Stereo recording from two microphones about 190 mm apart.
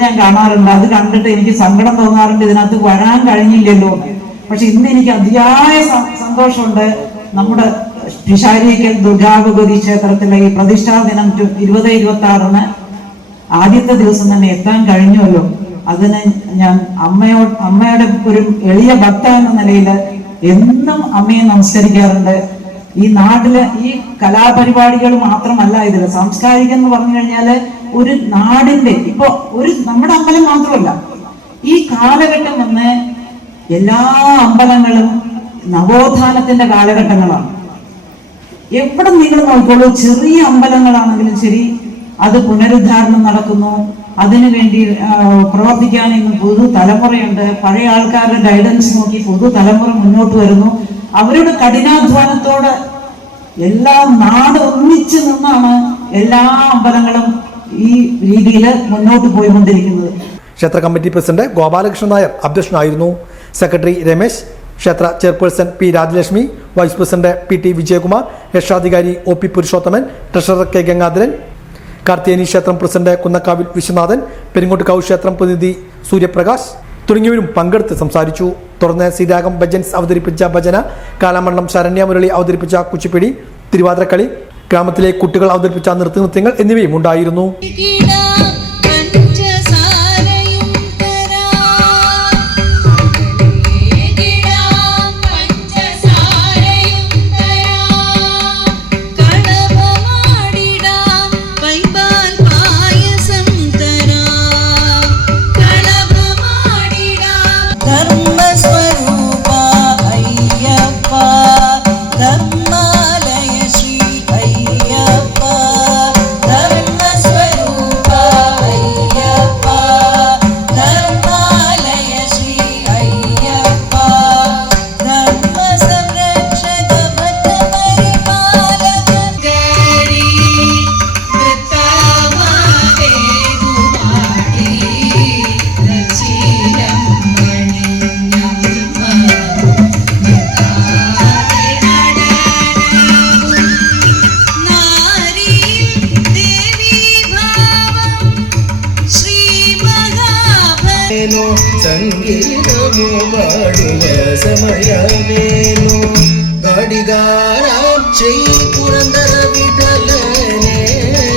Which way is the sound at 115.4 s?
20° right (ahead or behind).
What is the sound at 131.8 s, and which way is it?
Music, 35° right (ahead or behind).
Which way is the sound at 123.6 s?
20° right (ahead or behind).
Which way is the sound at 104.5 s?
55° right (ahead or behind).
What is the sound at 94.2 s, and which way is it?
Music, 60° right (ahead or behind).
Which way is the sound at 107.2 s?
35° right (ahead or behind).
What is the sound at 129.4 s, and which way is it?
Music, 35° right (ahead or behind).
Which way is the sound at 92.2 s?
55° right (ahead or behind).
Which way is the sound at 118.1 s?
20° right (ahead or behind).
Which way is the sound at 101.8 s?
55° right (ahead or behind).